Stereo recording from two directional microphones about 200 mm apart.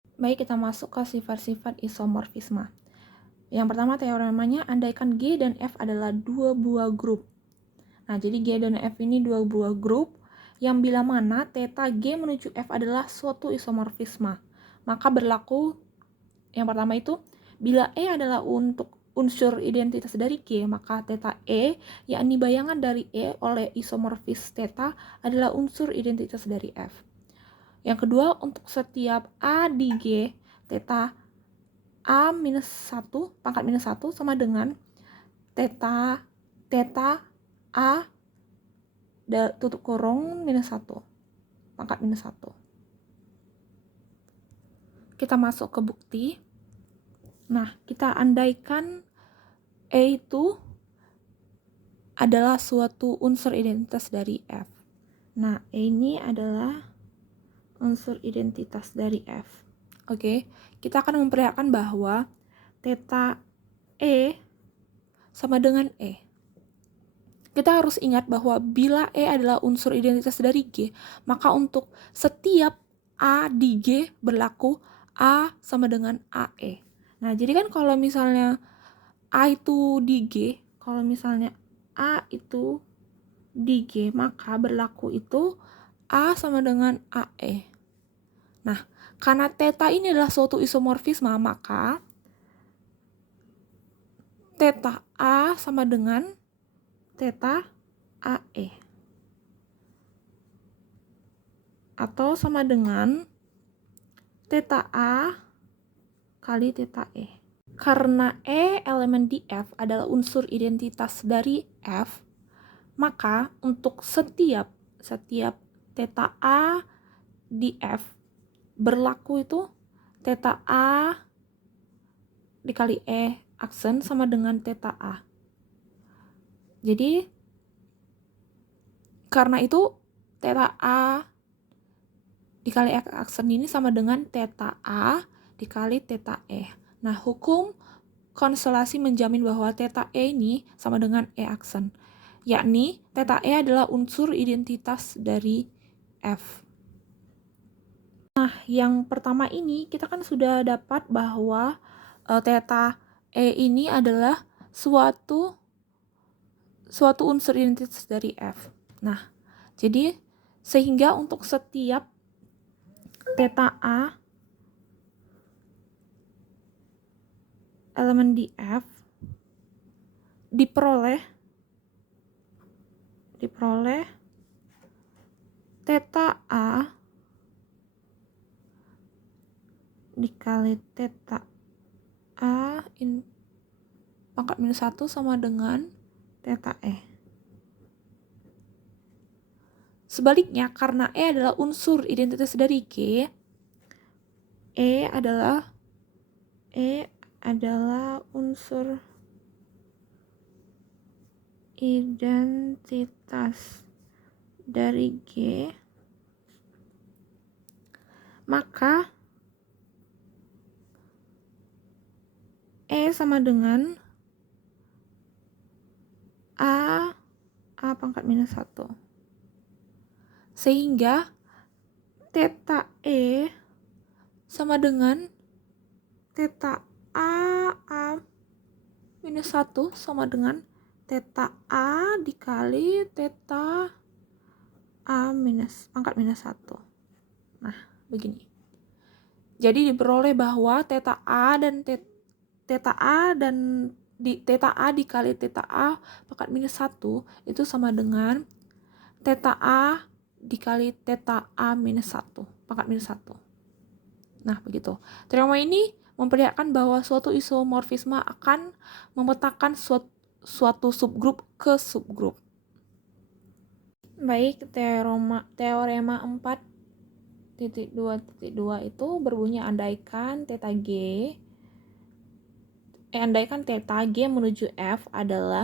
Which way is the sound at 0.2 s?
30° right (ahead or behind).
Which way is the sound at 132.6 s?
35° right (ahead or behind).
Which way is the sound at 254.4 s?
50° right (ahead or behind).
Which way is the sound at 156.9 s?
55° right (ahead or behind).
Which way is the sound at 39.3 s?
25° right (ahead or behind).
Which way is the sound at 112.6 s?
30° right (ahead or behind).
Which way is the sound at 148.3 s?
30° right (ahead or behind).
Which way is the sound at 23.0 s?
25° right (ahead or behind).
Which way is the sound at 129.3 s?
40° right (ahead or behind).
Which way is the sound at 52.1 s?
40° right (ahead or behind).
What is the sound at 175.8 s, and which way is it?
A woman's voice, 40° right (ahead or behind).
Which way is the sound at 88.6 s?
45° right (ahead or behind).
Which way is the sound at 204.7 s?
40° right (ahead or behind).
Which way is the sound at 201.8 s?
40° right (ahead or behind).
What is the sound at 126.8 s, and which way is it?
A woman's voice, 30° right (ahead or behind).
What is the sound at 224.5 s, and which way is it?
A woman's voice, 50° right (ahead or behind).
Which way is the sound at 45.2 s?
25° right (ahead or behind).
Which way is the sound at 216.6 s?
40° right (ahead or behind).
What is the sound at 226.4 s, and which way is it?
A child's voice, 60° right (ahead or behind).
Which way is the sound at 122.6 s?
30° right (ahead or behind).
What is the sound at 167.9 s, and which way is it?
A woman's voice, 35° right (ahead or behind).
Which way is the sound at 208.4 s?
35° right (ahead or behind).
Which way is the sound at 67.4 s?
40° right (ahead or behind).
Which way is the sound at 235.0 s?
55° right (ahead or behind).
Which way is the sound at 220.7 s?
45° right (ahead or behind).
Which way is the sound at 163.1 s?
35° right (ahead or behind).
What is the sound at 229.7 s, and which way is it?
Speech, 60° right (ahead or behind).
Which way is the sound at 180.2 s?
35° right (ahead or behind).